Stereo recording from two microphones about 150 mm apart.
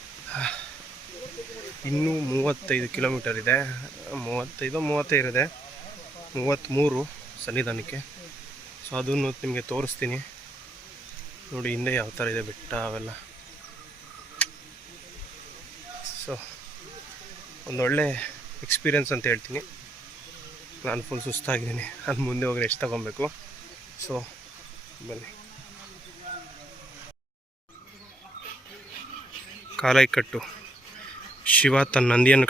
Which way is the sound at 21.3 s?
10° left (ahead or behind).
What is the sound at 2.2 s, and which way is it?
Speech, 15° left (ahead or behind).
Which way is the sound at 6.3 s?
20° left (ahead or behind).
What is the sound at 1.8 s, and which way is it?
Insect, 20° left (ahead or behind).